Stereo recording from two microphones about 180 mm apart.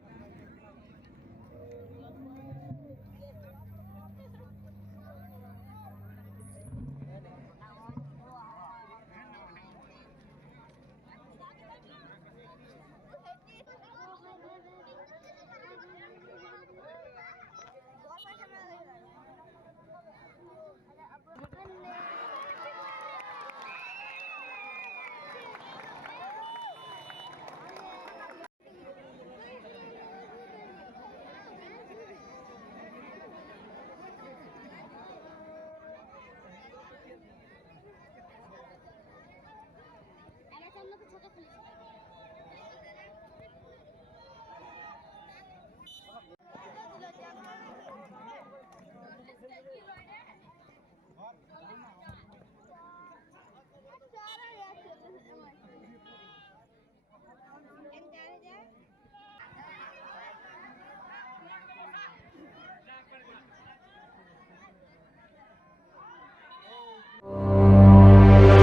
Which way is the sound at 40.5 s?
35° left (ahead or behind).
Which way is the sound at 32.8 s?
60° right (ahead or behind).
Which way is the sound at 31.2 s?
50° left (ahead or behind).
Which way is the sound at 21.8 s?
55° right (ahead or behind).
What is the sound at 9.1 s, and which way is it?
Vehicle, 65° left (ahead or behind).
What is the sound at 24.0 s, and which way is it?
Run, 45° left (ahead or behind).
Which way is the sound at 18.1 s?
25° right (ahead or behind).